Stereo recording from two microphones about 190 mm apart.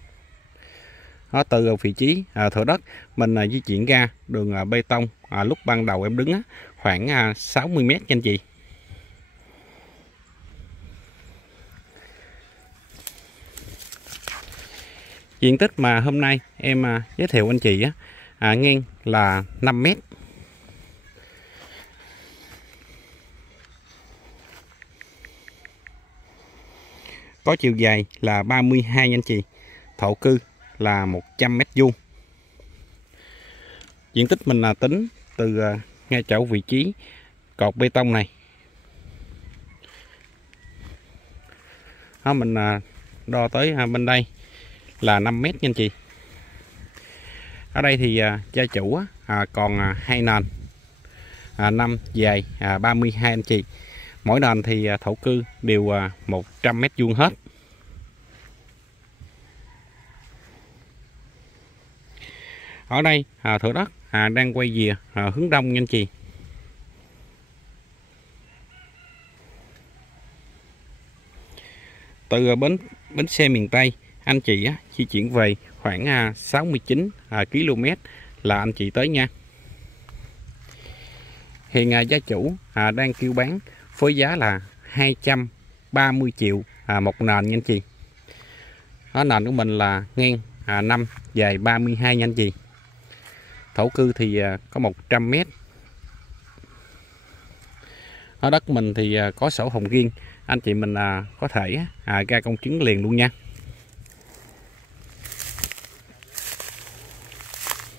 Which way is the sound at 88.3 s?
20° left (ahead or behind).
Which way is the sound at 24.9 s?
10° left (ahead or behind).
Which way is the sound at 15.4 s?
10° left (ahead or behind).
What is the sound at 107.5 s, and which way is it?
Walk, 5° right (ahead or behind).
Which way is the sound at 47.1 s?
10° left (ahead or behind).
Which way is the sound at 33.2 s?
25° left (ahead or behind).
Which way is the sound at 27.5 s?
15° left (ahead or behind).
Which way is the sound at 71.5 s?
10° left (ahead or behind).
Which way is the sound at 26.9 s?
15° left (ahead or behind).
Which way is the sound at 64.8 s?
10° left (ahead or behind).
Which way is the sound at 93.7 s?
20° left (ahead or behind).